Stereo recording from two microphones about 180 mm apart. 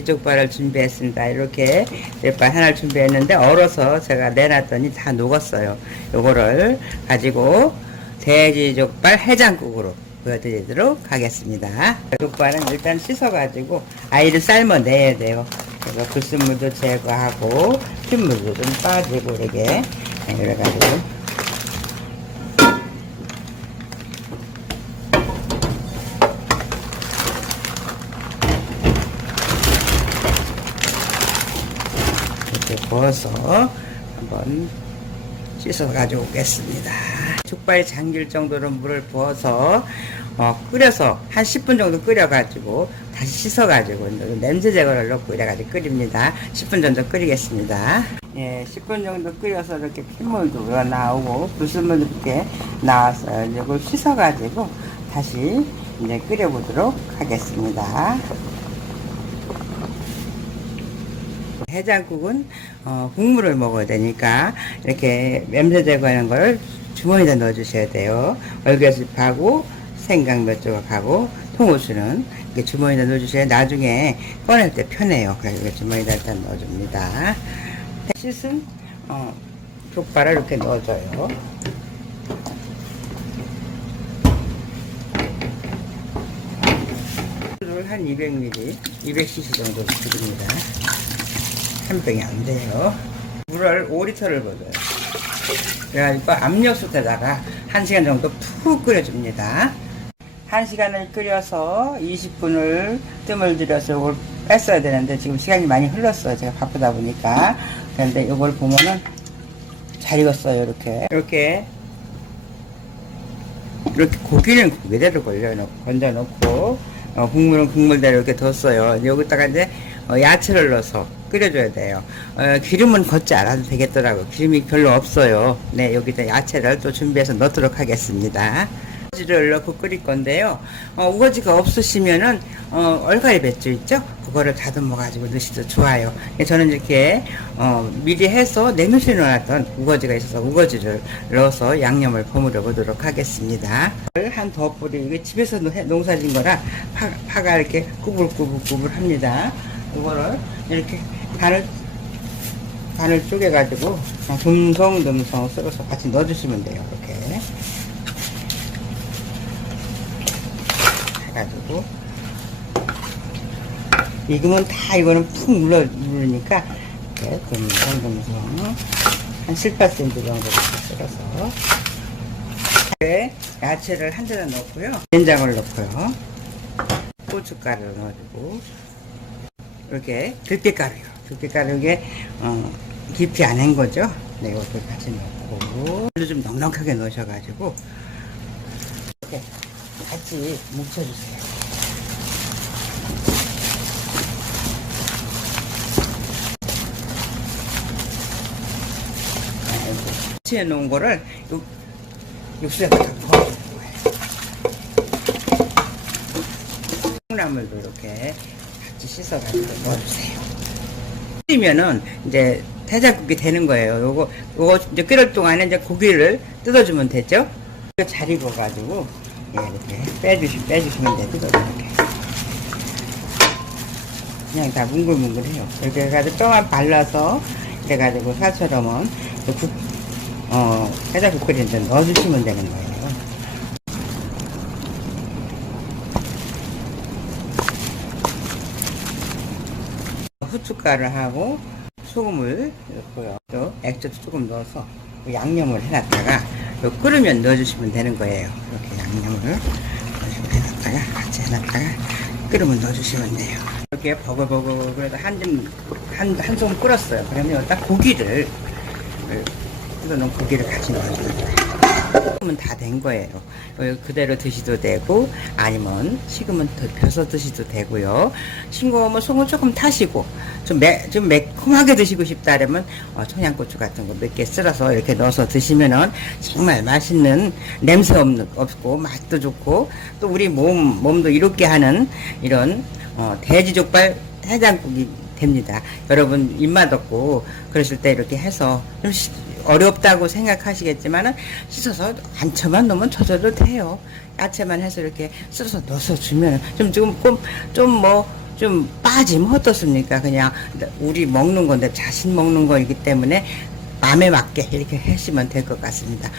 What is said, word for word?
족발을 준비했습니다. 이렇게 족발 하나를 준비했는데 얼어서 제가 내놨더니 다 녹았어요. 요거를 가지고 돼지족발 해장국으로 보여드리도록 하겠습니다. 족발은 일단 씻어가지고 아이를 삶아내야 돼요. 그래서 불순물도 제거하고 핏물도 좀 빠지고 이렇게 이래가지고 부어서 한번 씻어 가지고 오겠습니다. 족발이 잠길 정도로 물을 부어서 어, 끓여서 한 십 분 정도 끓여 가지고 다시 씻어 가지고 냄새 제거를 넣고 이래 가지고 끓입니다. 십 분 정도 끓이겠습니다. 예, 십 분 정도 끓여서 이렇게 핏물도 나오고 불순물도 이렇게 나왔어요. 이걸 씻어 가지고 다시 이제 끓여 보도록 하겠습니다. 해장국은 어, 국물을 먹어야 되니까 이렇게 냄새 제거하는 걸 주머니에다 넣어 주셔야 돼요. 얼개수잎하고 생강 몇 조각하고 통후추는 이렇게 주머니에다 넣어 주셔야 나중에 꺼낼 때 편해요. 그래서 주머니에다 일단 넣어 줍니다. 씻은 어, 족발을 이렇게 넣어 줘요. 한 이백 밀리리터, 이백 씨씨 정도 드립니다. 한 병이 안 돼요. 물을 오 리터를 붓어요. 그래가지고 압력솥에다가 한 시간 정도 푹 끓여줍니다. 한 시간을 끓여서 이십 분을 뜸을 들여서 이걸 뺐어야 되는데 지금 시간이 많이 흘렀어요. 제가 바쁘다 보니까. 그런데 이걸 보면은 잘 익었어요. 이렇게. 이렇게. 이렇게 고기는 고기대로 걸려놓고, 건져놓고, 어, 국물은 국물대로 이렇게 뒀어요. 여기다가 이제 어, 야채를 넣어서 끓여줘야 돼요. 어, 기름은 걷지 않아도 되겠더라고요. 기름이 별로 없어요. 네, 여기다 야채를 또 준비해서 넣도록 하겠습니다. 우거지를 넣고 끓일 건데요. 어, 우거지가 없으시면은 어, 얼갈이 배추 있죠? 그거를 다듬어 가지고 넣으셔도 좋아요. 저는 이렇게 어, 미리 해서 냉동실에 넣어놨던 우거지가 있어서 우거지를 넣어서 양념을 버무려 보도록 하겠습니다. 한 덧뿌리 이게 집에서 농사진 거라 파, 파가 이렇게 꾸불꾸불꾸불 합니다. 이거를 이렇게 반을 반을 쪼개 가지고 듬성듬성 썰어서 같이 넣어주시면 돼요. 이렇게 해가지고 익으면 다 이거는 푹 눌러 누르니까 네, 금성금성 한 칠, 팔 센티미터 정도 썰어서 네, 야채를 한 대를 넣고요. 된장을 넣고요. 고춧가루를 넣어주고 이렇게 들깨가루요. 들깨가루 이게 어, 깊이 안 한 거죠. 네, 이것도 같이 넣고 물을 좀 넉넉하게 넣으셔가지고 이렇게 같이 뭉쳐주세요. 해 놓은 거를 육, 육수에다 넣어주는 거예요. 콩나물도 이렇게 같이 씻어가지고 넣어주세요. 끓이면은 이제 해장국이 되는 거예요. 요거 요거 이제 끓일 동안에 이제 고기를 뜯어주면 되죠. 잘 익어가지고 예, 이렇게 빼주시 빼주시면 돼요. 뜯어 이렇게 그냥 다 뭉글뭉글해요. 이렇게 해가지고 뼈만 발라서 이래가지고 살처럼은 국 어, 해장국 끓인 데 넣어주시면 되는 거예요. 후춧가루하고 소금을 넣고요. 또 액젓도 조금 넣어서 양념을 해놨다가 끓으면 넣어주시면 되는 거예요. 이렇게 양념을 해놨다가 같이 해놨다가 끓으면 넣어주시면 돼요. 이렇게 버글버글 그래도 한 점, 한, 한 소금 끓었어요. 그러면 일단 고기를 뜯어놓은 고기를 같이 넣어주는 거예요. 식으면 다 된 거예요. 그대로 드셔도 되고 아니면 식으면 벼서 드셔도 되고요. 싱거우면 속을 조금 타시고 좀, 매, 좀 매콤하게 드시고 싶다면 어, 청양고추 같은 거 몇 개 썰어서 이렇게 넣어서 드시면은 정말 맛있는 냄새 없는, 없고 맛도 좋고 또 우리 몸, 몸도 이롭게 하는 이런 어, 돼지족발 해장국이 됩니다. 여러분 입맛 없고 그러실 때 이렇게 해서 좀 시, 어렵다고 생각하시겠지만은 씻어서 안쳐만 넣으면 젖어도 돼요. 야채만 해서 이렇게 씻어서 넣어서 주면 좀 조금 좀 뭐 좀 빠지면 어떻습니까? 그냥 우리 먹는 건데 자신 먹는 거이기 때문에 마음에 맞게 이렇게 하시면 될 것 같습니다.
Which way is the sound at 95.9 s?
60° left (ahead or behind).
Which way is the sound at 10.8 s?
60° left (ahead or behind).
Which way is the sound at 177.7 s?
65° left (ahead or behind).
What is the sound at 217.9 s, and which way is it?
Speech, 45° left (ahead or behind).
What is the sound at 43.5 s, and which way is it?
A man's voice, 60° left (ahead or behind).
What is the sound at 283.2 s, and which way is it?
Speech, 55° left (ahead or behind).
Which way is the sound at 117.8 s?
60° left (ahead or behind).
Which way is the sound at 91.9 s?
60° left (ahead or behind).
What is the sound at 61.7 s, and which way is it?
Speech, 60° left (ahead or behind).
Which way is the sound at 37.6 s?
60° left (ahead or behind).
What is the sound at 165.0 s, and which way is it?
Speech, 35° left (ahead or behind).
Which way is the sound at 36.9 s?
60° left (ahead or behind).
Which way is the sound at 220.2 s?
45° left (ahead or behind).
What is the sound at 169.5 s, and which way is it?
Speech, 40° left (ahead or behind).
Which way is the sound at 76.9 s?
60° left (ahead or behind).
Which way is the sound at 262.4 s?
60° left (ahead or behind).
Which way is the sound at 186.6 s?
65° left (ahead or behind).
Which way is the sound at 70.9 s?
60° left (ahead or behind).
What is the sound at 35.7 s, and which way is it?
A man's voice, 60° left (ahead or behind).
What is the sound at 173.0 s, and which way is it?
Speech, 55° left (ahead or behind).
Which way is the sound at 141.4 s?
65° left (ahead or behind).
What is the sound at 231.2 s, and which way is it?
Speech, 50° left (ahead or behind).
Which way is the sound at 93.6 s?
65° left (ahead or behind).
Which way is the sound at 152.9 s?
45° left (ahead or behind).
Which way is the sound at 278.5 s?
60° left (ahead or behind).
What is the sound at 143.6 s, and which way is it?
Speech, 65° left (ahead or behind).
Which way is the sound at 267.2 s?
55° left (ahead or behind).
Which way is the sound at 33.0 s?
65° left (ahead or behind).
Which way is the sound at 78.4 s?
45° left (ahead or behind).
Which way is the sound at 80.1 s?
60° left (ahead or behind).